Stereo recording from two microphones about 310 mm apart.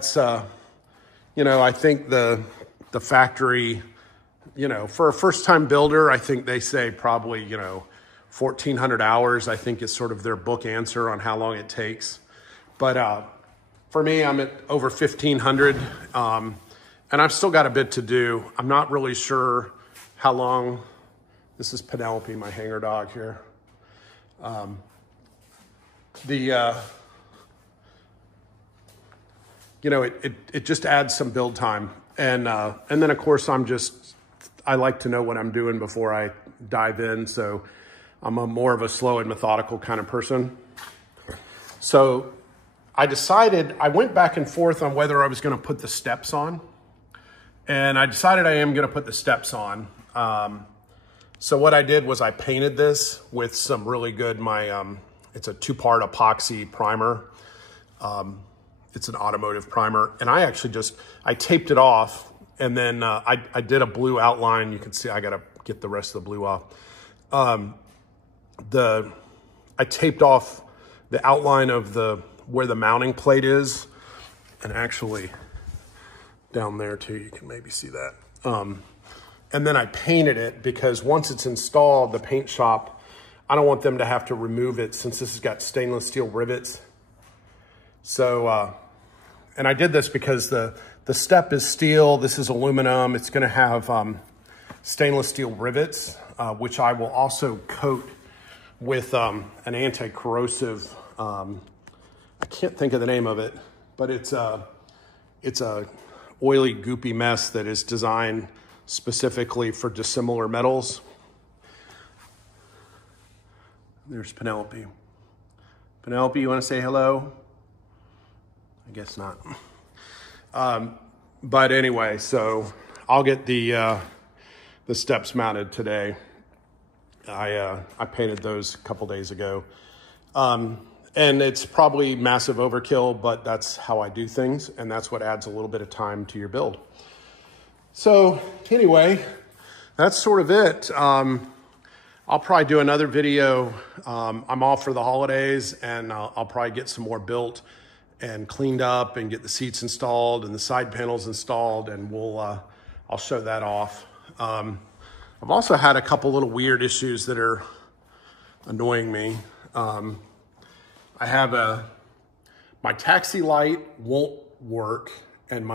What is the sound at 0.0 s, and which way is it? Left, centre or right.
Speech, centre.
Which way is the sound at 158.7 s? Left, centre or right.
Centre.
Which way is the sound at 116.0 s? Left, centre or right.
Centre.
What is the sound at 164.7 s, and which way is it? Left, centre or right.
Speech, centre.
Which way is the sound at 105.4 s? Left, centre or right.
Centre.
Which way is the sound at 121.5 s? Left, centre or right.
Centre.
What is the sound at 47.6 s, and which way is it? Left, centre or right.
A man's voice, centre.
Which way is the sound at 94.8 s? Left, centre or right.
Centre.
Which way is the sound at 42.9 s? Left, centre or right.
Centre.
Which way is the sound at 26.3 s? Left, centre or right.
Centre.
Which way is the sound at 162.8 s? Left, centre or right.
Centre.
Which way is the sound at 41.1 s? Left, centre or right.
Centre.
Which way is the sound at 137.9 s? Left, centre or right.
Centre.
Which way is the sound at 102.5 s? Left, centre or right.
Centre.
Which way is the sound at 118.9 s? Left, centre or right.
Centre.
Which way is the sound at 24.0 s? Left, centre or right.
Centre.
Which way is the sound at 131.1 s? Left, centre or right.
Centre.